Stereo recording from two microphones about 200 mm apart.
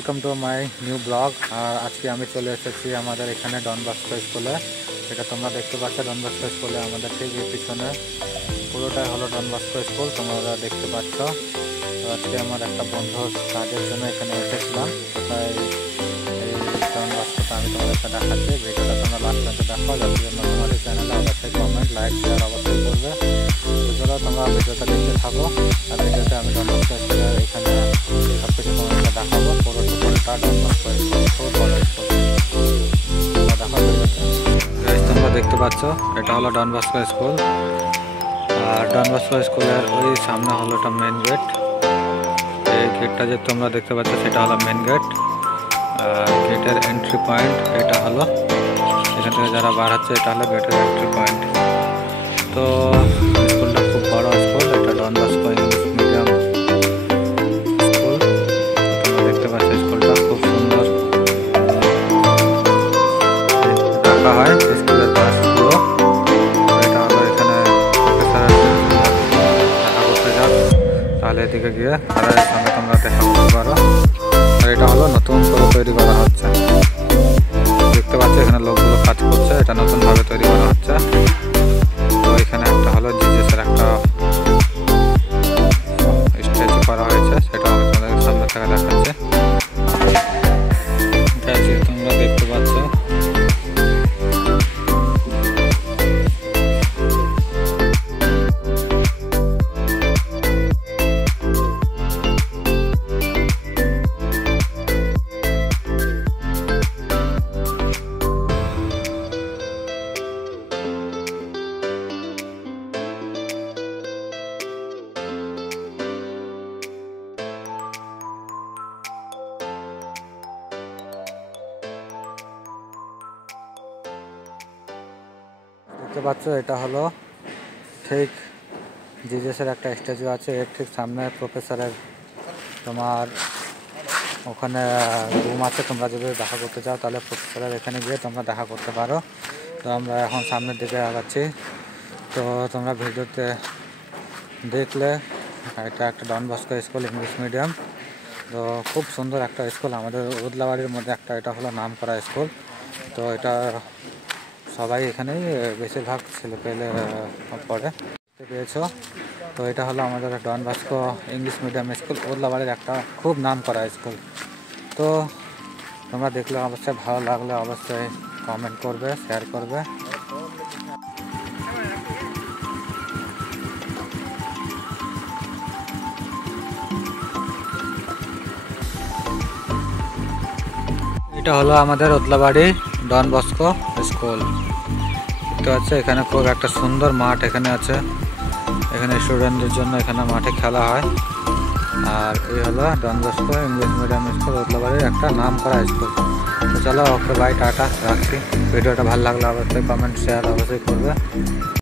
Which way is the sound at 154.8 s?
15° right (ahead or behind).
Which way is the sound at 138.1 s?
15° right (ahead or behind).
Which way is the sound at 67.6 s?
Centre (ahead or behind).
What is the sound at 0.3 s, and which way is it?
Speech, 10° right (ahead or behind).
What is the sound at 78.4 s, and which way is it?
Speech, centre (ahead or behind).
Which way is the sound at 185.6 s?
Centre (ahead or behind).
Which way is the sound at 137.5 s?
5° left (ahead or behind).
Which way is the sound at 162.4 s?
15° right (ahead or behind).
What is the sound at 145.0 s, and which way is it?
Speech, 15° right (ahead or behind).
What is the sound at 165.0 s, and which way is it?
Speech, 10° right (ahead or behind).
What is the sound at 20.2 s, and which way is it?
Music, centre (ahead or behind).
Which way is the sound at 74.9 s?
Centre (ahead or behind).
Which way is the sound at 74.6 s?
20° right (ahead or behind).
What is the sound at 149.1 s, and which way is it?
Speech, 15° right (ahead or behind).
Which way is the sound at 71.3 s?
10° right (ahead or behind).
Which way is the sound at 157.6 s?
15° right (ahead or behind).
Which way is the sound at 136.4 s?
10° right (ahead or behind).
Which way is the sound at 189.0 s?
10° left (ahead or behind).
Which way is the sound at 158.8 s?
20° right (ahead or behind).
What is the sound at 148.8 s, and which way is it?
Speech, centre (ahead or behind).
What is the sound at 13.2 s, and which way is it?
Speech, 15° right (ahead or behind).